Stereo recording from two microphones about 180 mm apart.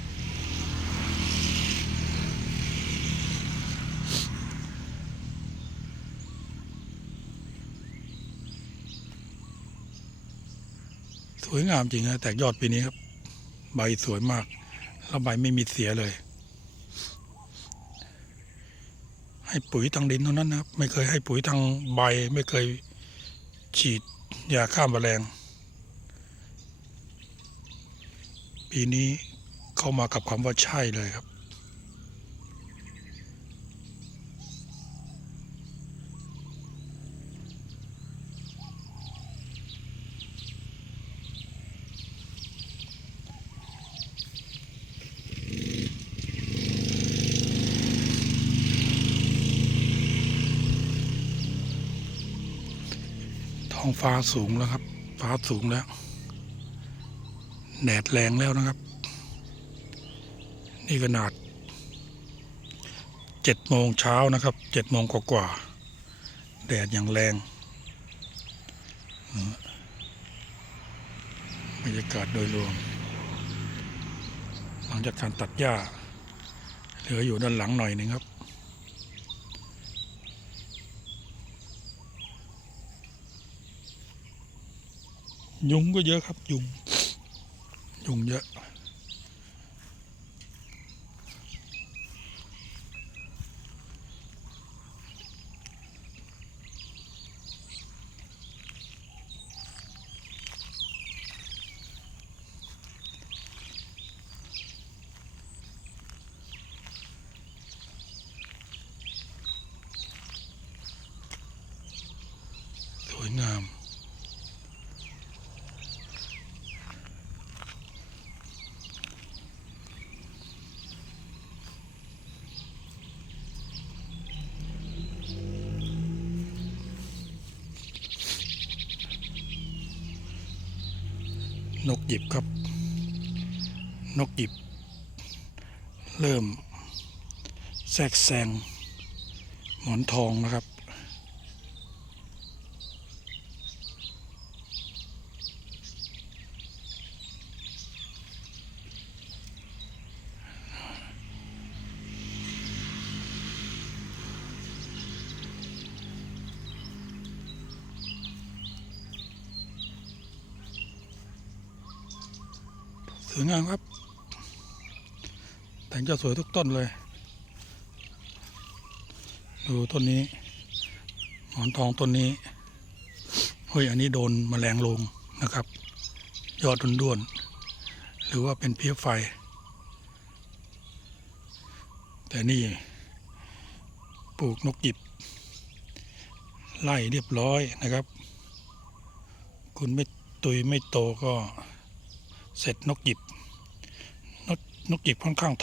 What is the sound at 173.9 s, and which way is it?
Speech, 10° left (ahead or behind).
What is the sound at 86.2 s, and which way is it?
Speech, 5° left (ahead or behind).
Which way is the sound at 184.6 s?
5° left (ahead or behind).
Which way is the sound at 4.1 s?
10° left (ahead or behind).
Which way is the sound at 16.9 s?
20° left (ahead or behind).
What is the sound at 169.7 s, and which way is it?
Speech, 20° left (ahead or behind).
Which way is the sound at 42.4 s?
45° left (ahead or behind).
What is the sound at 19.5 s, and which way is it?
Speech, 10° left (ahead or behind).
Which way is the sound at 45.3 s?
80° left.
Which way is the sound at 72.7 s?
40° right (ahead or behind).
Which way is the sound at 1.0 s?
30° left (ahead or behind).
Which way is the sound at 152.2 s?
25° right (ahead or behind).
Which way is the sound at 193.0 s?
5° left (ahead or behind).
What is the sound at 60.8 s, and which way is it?
Speech, 10° left (ahead or behind).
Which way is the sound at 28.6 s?
5° left (ahead or behind).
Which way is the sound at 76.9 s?
10° left (ahead or behind).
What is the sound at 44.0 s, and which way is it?
Bird, 55° left (ahead or behind).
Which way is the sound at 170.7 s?
65° left (ahead or behind).